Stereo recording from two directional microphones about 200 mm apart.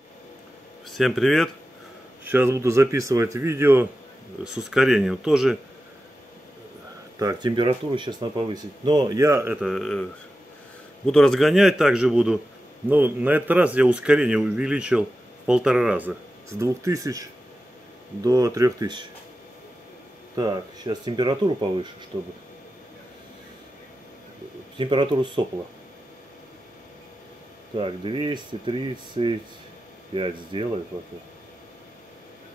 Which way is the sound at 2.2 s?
10° right (ahead or behind).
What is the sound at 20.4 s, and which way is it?
Speech, 20° right (ahead or behind).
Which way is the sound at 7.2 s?
20° right (ahead or behind).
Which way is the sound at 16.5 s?
15° right (ahead or behind).